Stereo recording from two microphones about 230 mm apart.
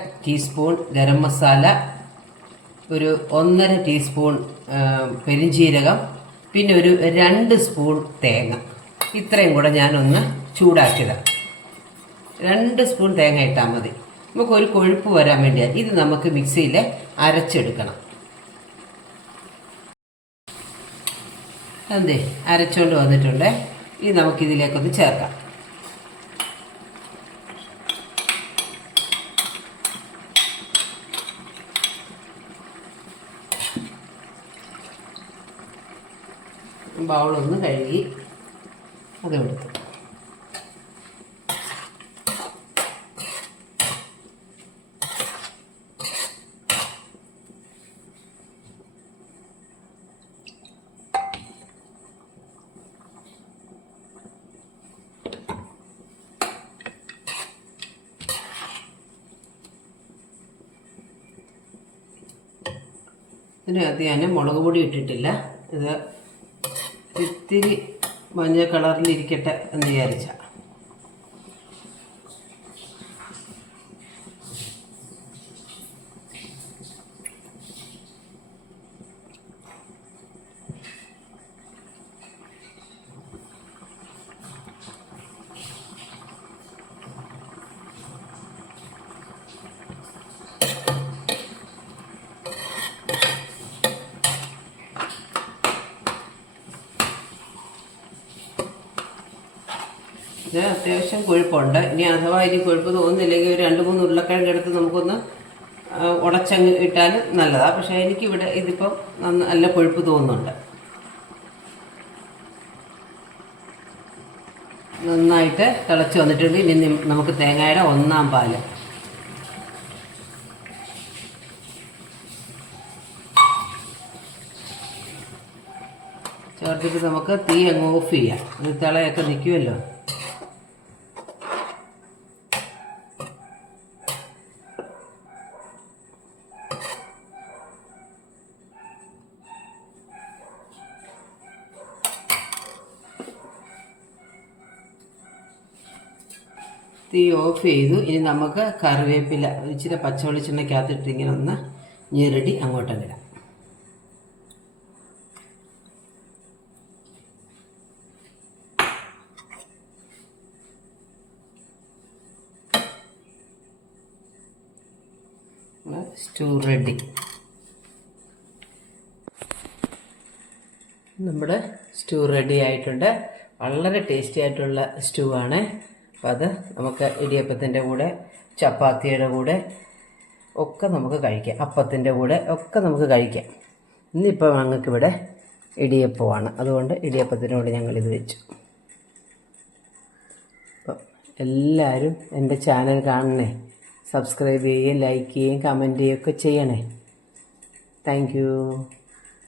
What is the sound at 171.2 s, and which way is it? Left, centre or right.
Speech, left.